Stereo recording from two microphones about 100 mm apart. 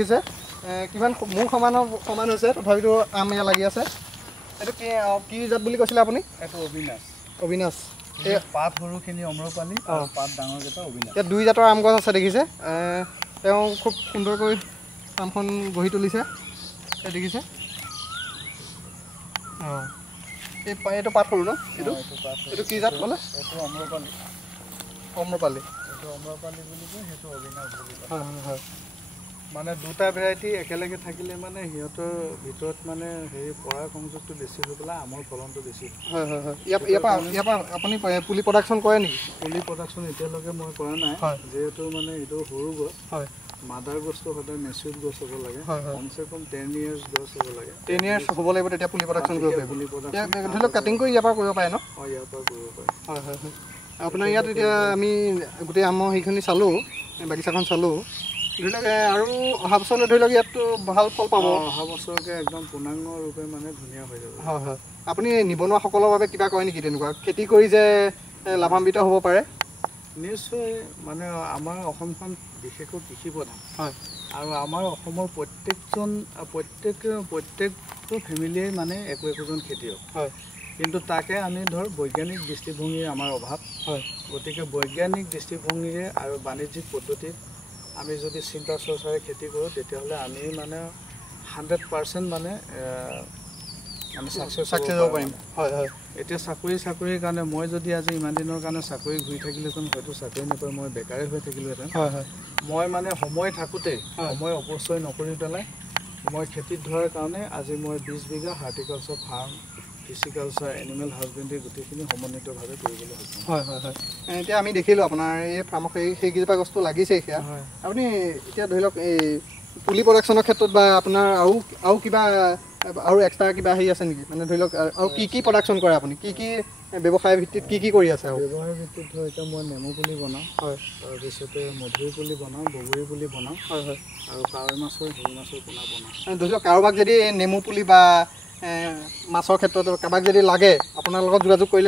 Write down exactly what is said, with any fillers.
হৈছে কিমান মোৰ সমান সমান হৈছে তথাপিতো আম ইয়াত লাগি আছে এইটো কি কি জাত বুলি কৈছিলে আপুনি এইটো অবিনাশ অবিনাশ এই পাত সৰুখিনি অমৰপালি আৰু পাত ডাঙৰ যেটা অবিনাশ এই দুই জাতৰ আম গছ আছে দেখিছে তেওঁ খুব সুন্দৰকৈ আমখন গঢ়ি তুলিছে এই দেখিছে অঁ এই এইটো পাত সৰু ন এইটো এইটো কি জাত ক'লে এইটো অমৰপালি অমৰপালি এইটো অমৰপালি বুলি কয় সেইটো অবিনাশ বুলি কয় হয় হয় মানে দুটা ভেৰাইটি একেলগে থাকিলে মানে হিহঁতৰ ভিতৰত মানে হেৰি পৰাগ সংযোগটো বেছি হৈ পেলাই আমৰ ফলনটো বেছি হয় হয় হয় ইয়াৰ পৰা ইয়াৰ পৰা আপুনি পুলি প্ৰডাকশ্যন কৰে নেকি পুলি প্ৰডাকশ্যন এতিয়ালৈকে মই কৰা নাই যিহেতু মানে এইটো সৰু গছ হয় মাদাৰ গছটো সদায় মেচিউৰ গছ হ'ব লাগে কমচে কম টেন ইয়াৰ্ছ গছ হ'ব লাগে টেন ইয়াৰ্ছ হ'ব লাগিব তেতিয়া পুলি প্ৰডাকশ্যন কৰিব পাৰিব পুলি প্ৰডাকশ্যন ধৰি লওক কাটিং কৰি ইয়াৰ পৰা কৰিব পাৰে ন হয় ইয়াৰ পৰা কৰিব পাৰে হয় হয় হয় আপোনাৰ ইয়াত এতিয়া আমি গোটেই আমৰ সেইখিনি চালোঁ বাগিচাখন চালোঁ ধৰি লওক আৰু অহা বছৰলৈ ধৰি লওক ইয়াততো ভাল ফল পাব অহা বছৰকে একদম পূৰ্ণাংগ ৰূপে মানে ধুনীয়া হৈ যাব হয় হয় আপুনি নিবনুৱাসকলৰ বাবে কিবা কয় নেকি তেনেকুৱা খেতি কৰি যে লাভান্বিত হ'ব পাৰে নিশ্চয় মানে আমাৰ অসমখন বিশেষকৈ কৃষি প্ৰধান হয় আৰু আমাৰ অসমৰ প্ৰত্যেকজন প্ৰত্যেক প্ৰত্যেকটো ফেমিলিয়ে মানে একো একোজন খেতিয়ক হয় কিন্তু তাকে আমি ধৰ বৈজ্ঞানিক দৃষ্টিভংগীৰ আমাৰ অভাৱ হয় গতিকে বৈজ্ঞানিক দৃষ্টিভংগীৰে আৰু বাণিজ্যিক পদ্ধতিত আমি যদি চিন্তা চৰ্চাৰে খেতি কৰোঁ তেতিয়াহ'লে আমি মানে হাণ্ড্ৰেড পাৰ্চেণ্ট মানে আমি ছাকচেছ ছাকচেছ হ'ব পাৰিম হয় হয় এতিয়া চাকৰি চাকৰিৰ কাৰণে মই যদি আজি ইমান দিনৰ কাৰণে চাকৰি ঘূৰি থাকিলেহেঁতেন হয়তো চাকৰি নাপাই মই বেকাৰে হৈ থাকিলোহেঁতেন হয় হয় মই মানে সময় থাকোঁতে সময় অপচয় নকৰি পেলাই মই খেতিত ধৰাৰ কাৰণে আজি মই বিছ বিঘা হৰ্টিকালচাৰ ফাৰ্ম ফিচিকালচাৰ এনিমেল হাজবেণ্ডাৰী গোটেইখিনি সমন্বিতভাৱে কৰিবলৈ সক্ষম হয় হয় হয় এতিয়া আমি দেখিলোঁ আপোনাৰ এই ফাৰ্মত সেই সেইকেইজোপা গছটো লাগিছে সেয়া আপুনি এতিয়া ধৰি লওক এই পুলি প্ৰডাকশ্যনৰ ক্ষেত্ৰত বা আপোনাৰ আৰু আৰু কিবা আৰু এক্সট্ৰা কিবা হেৰি আছে নেকি মানে ধৰি লওক আৰু কি কি প্ৰডাকশ্যন কৰে আপুনি কি কি ব্যৱসায় ভিত্তিত কি কি কৰি আছে আৰু ব্যৱসায় ভিত্তিত ধৰ এতিয়া মই নেমু পুলি বনাওঁ হয় তাৰপিছতে মধুৰি পুলি বনাওঁ বগৰী পুলি বনাওঁ হয় হয় আৰু কাৱৈ মাছৰ শিঙি মাছৰ পোনা বনাওঁ ধৰি লওক কাৰোবাক যদি নেমু পুলি বা মাছৰ ক্ষেত্ৰত কাৰোবাক যদি লাগে আপোনাৰ লগত যোগাযোগ কৰিলে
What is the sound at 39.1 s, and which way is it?
Speech, 15° left (ahead or behind).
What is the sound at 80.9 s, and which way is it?
Speech, 10° left (ahead or behind).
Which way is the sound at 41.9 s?
10° left (ahead or behind).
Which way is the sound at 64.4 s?
5° right (ahead or behind).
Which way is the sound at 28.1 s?
Centre (ahead or behind).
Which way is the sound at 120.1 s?
Centre (ahead or behind).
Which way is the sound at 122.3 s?
40° right (ahead or behind).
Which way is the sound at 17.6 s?
35° left (ahead or behind).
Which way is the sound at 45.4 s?
Centre (ahead or behind).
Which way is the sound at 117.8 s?
25° right (ahead or behind).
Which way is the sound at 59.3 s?
15° left (ahead or behind).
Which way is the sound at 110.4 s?
5° left (ahead or behind).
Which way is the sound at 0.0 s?
Centre (ahead or behind).